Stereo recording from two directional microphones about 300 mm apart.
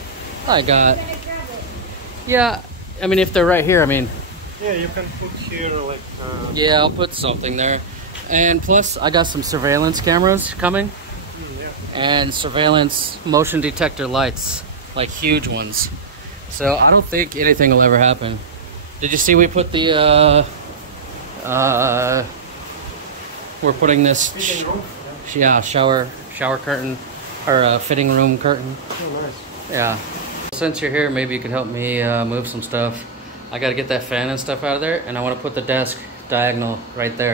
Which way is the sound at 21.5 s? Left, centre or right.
Centre.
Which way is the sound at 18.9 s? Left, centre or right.
Right.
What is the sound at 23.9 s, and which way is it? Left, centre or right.
Speech, right.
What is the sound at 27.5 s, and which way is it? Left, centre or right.
Speech, centre.